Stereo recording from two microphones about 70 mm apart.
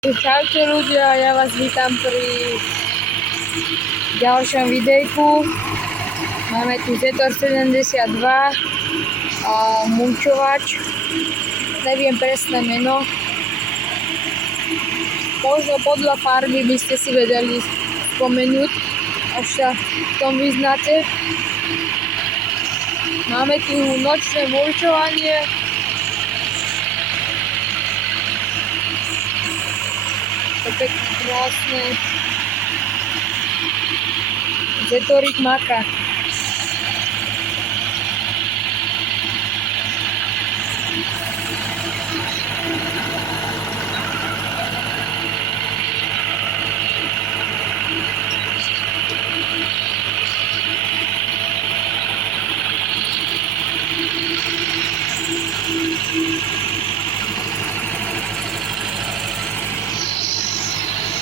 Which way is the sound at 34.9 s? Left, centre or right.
Centre.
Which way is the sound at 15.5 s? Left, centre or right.
Centre.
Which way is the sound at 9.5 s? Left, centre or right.
Centre.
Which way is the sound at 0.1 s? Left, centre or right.
Left.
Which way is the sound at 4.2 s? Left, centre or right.
Left.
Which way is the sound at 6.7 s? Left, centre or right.
Centre.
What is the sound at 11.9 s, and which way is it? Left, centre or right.
Speech, left.